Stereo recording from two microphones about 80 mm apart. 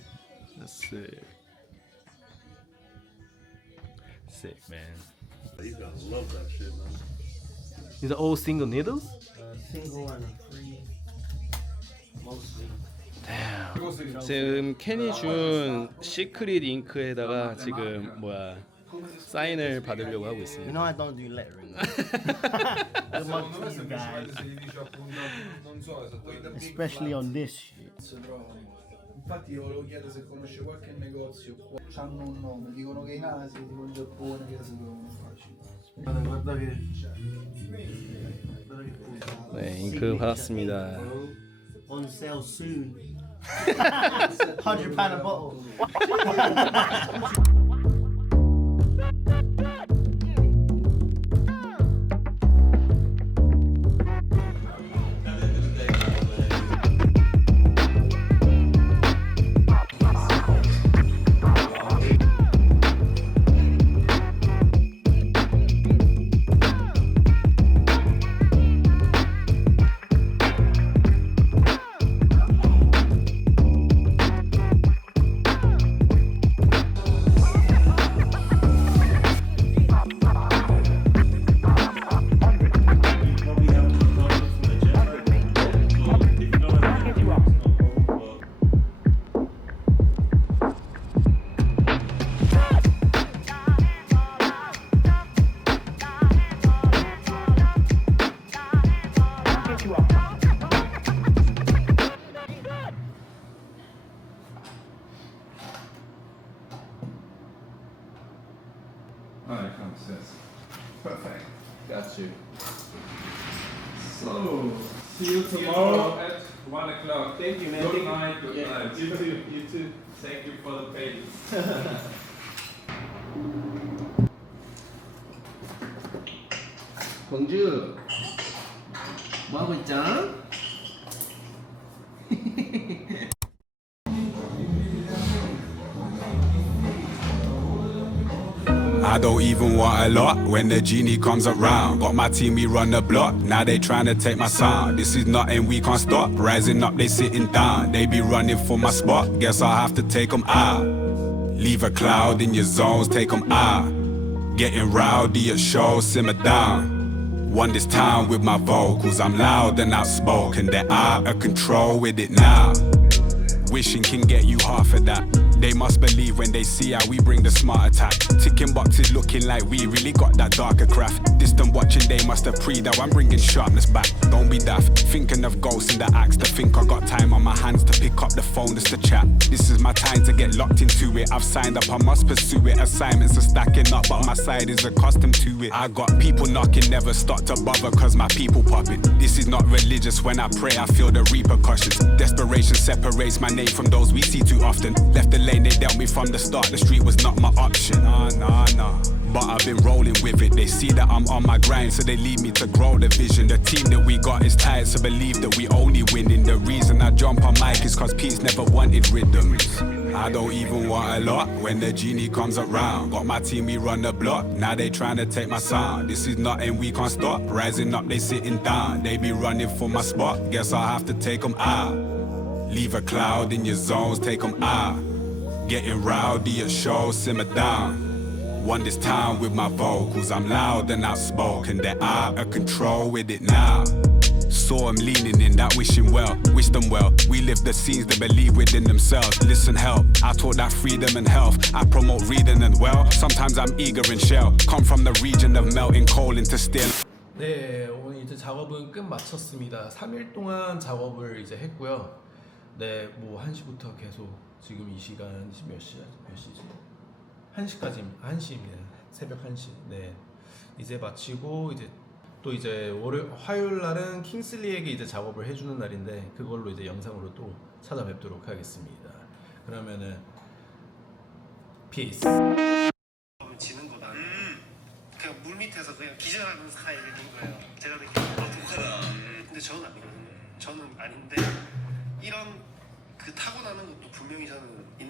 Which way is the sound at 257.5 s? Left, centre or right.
Centre.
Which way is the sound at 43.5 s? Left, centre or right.
Centre.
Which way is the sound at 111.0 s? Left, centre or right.
Centre.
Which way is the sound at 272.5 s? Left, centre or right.
Centre.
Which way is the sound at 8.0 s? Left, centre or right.
Centre.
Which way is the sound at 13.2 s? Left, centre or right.
Centre.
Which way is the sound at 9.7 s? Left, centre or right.
Left.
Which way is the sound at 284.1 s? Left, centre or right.
Right.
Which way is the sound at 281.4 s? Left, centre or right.
Centre.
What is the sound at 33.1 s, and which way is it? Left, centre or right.
Speech, right.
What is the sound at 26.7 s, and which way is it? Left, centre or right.
Speech, centre.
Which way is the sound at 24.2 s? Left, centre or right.
Centre.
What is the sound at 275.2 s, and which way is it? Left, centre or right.
A man's voice, right.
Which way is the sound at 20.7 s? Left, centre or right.
Left.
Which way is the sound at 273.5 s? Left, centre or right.
Right.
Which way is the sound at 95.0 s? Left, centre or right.
Centre.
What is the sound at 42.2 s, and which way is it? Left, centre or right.
A man's voice, left.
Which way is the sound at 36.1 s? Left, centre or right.
Left.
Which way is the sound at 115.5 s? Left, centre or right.
Right.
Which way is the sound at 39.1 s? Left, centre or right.
Centre.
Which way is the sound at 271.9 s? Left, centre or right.
Centre.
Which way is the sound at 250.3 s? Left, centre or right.
Centre.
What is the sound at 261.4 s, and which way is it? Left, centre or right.
A man's voice, centre.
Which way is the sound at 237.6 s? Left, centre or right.
Centre.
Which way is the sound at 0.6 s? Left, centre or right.
Centre.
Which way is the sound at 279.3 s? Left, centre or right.
Centre.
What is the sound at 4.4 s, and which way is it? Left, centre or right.
Speech, centre.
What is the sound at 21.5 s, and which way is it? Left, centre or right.
Speech, centre.